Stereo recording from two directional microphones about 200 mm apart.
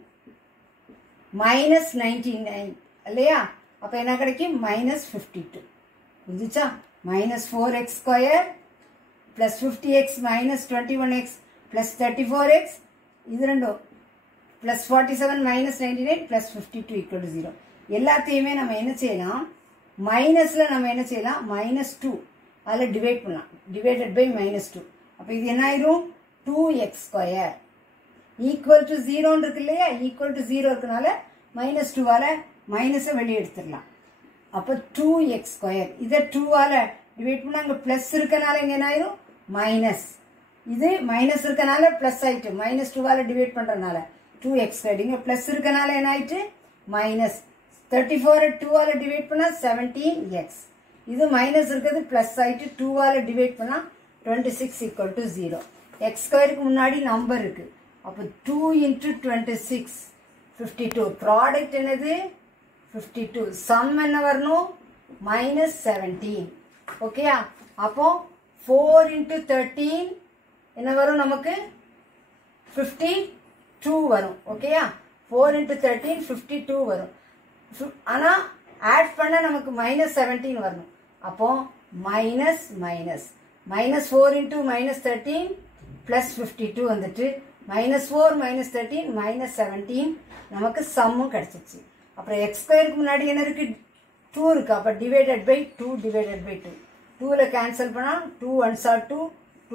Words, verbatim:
Minus ninety nine இல்லையா? அப்போ என்ன கிடைக்கும்? Minus fifty two. புரிஞ்சுச்சா? Minus four X square plus fifty X minus twenty one X plus thirty four X இது ரெண்டும் plus forty seven minus ninety nine plus fifty two equal to zero. எல்லாத்தையுமே நம்ம என்ன செய்யலாம்? மைனஸ்ல நம்ம என்ன செய்யலாம்? மைனஸ் டூ அதில் டிவைட் பண்ணலாம். Divided by minus two. அப்போ இது என்ன ஆயிரும்? Two X square equal to ஜீரோன்னு இருக்கு இல்லையா? ஈக்குவல் டு ஜீரோ இருக்கனால மைனஸ் டூவால மைனஸை வெளியே எடுத்துடலாம். அப்போ டூ எக்ஸ் ஸ்கொயர் இதை டூவால டிவைட் பண்ணால் அங்கே பிளஸ் இருக்கனால இங்கே என்ன ஆயிரும்? மைனஸ். இது மைனஸ் இருக்கனால பிளஸ் ஆயிட்டு மைனஸ் டூவால டிவைட் பண்றதுனால டூ எக்ஸ் ஸ்கொயர். இங்கே பிளஸ் இருக்கனால என்ன ஆயிட்டு? மைனஸ். தேர்ட்டி ஃபோர் டூவால டிவைட் பண்ணால் செவன்டீன் எக்ஸ். இது மைனஸ் இருக்கிறது பிளஸ் ஆயிட்டு டூவால டிவைட் பண்ணால் twenty six equal to zero. X ஸ்கொயருக்கு முன்னாடி நம்பர் இருக்கு. அப்போ two into twenty six fifty two. Product என்னது? Fifty two. சம் என்ன வரணும்? Minus seventeen. ஓகேயா? அப்போ ஃபோர் இன்ட்டு தேர்ட்டீன் என்ன வரும் நமக்கு? ஃபிஃப்டி டூ வரும். ஓகேயா? Four into thirteen fifty two வரும். ஆனால் ஆட் பண்ண நமக்கு மைனஸ் செவன்டீன் வரணும். அப்போ minus minus minus four into minus thirteen plus fifty two வந்துட்டு minus four minus thirteen minus seventeen நமக்கு சம்மும் கிடைச்சிச்சு. அப்புறம் எக்ஸ் ஸ்கொயருக்கு முன்னாடி என்ன இருக்கு? டூ இருக்கு. அப்போ divided by two divided by two. டூவில் கேன்சல் பண்ணால் டூ ஒன்ஸ் ஆர் டூ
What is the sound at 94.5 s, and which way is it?
Speech, centre (ahead or behind).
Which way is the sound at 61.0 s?
Centre (ahead or behind).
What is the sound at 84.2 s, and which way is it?
Speech, centre (ahead or behind).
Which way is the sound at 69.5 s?
15° right (ahead or behind).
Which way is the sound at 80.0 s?
Centre (ahead or behind).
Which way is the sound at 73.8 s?
Centre (ahead or behind).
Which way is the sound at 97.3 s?
Centre (ahead or behind).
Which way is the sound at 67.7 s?
Centre (ahead or behind).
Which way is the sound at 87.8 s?
15° right (ahead or behind).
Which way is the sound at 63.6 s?
Centre (ahead or behind).